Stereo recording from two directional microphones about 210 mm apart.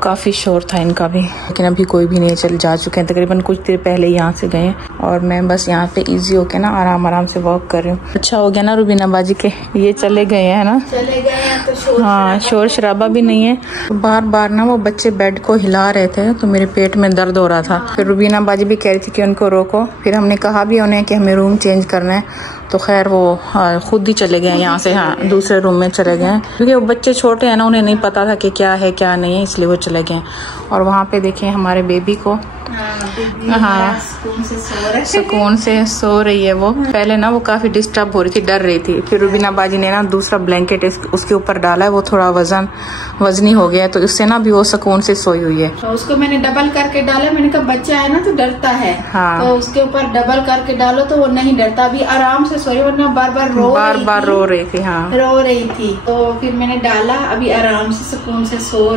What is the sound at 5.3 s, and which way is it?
A woman's voice, 15° left (ahead or behind).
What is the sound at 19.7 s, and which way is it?
A woman's voice, 10° left (ahead or behind).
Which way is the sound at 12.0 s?
5° left (ahead or behind).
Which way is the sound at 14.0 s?
20° left (ahead or behind).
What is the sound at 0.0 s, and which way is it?
A woman's voice, 5° left (ahead or behind).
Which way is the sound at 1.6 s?
20° left (ahead or behind).